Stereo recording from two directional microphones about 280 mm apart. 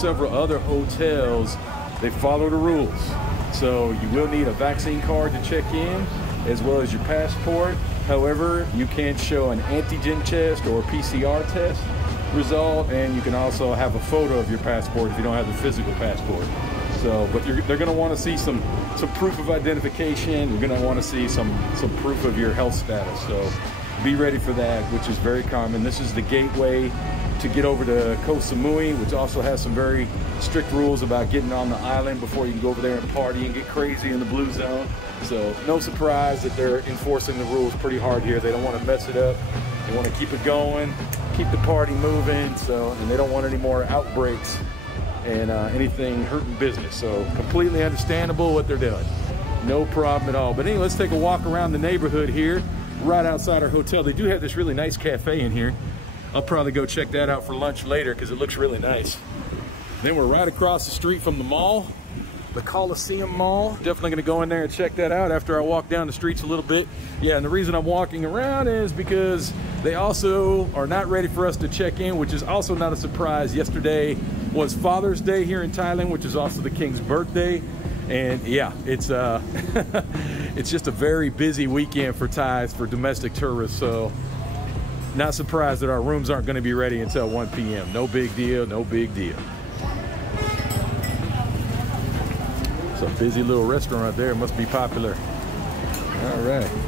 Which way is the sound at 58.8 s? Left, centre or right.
Left.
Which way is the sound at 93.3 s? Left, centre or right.
Centre.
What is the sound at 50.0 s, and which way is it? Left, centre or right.
Speech, centre.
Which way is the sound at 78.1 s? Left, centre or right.
Centre.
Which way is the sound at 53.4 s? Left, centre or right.
Left.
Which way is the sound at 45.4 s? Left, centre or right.
Centre.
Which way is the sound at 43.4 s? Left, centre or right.
Centre.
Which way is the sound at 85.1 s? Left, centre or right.
Centre.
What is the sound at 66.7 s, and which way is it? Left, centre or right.
Speech, centre.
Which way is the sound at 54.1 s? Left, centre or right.
Centre.